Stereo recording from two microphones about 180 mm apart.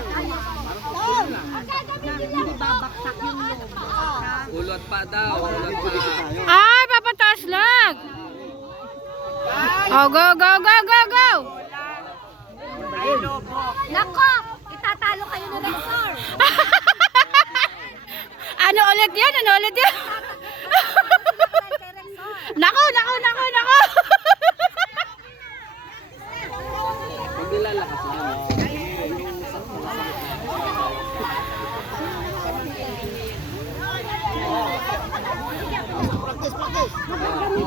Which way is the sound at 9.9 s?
5° right (ahead or behind).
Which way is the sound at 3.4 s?
35° left (ahead or behind).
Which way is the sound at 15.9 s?
20° right (ahead or behind).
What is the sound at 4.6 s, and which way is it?
Speech, 65° left (ahead or behind).